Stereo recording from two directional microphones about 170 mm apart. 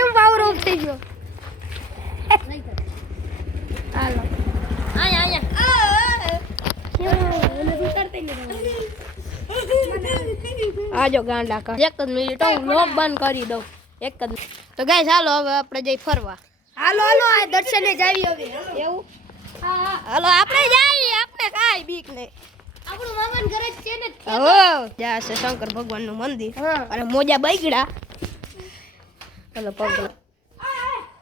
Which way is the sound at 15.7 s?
Centre (ahead or behind).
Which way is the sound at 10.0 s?
50° left (ahead or behind).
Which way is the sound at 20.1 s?
5° right (ahead or behind).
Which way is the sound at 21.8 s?
10° left (ahead or behind).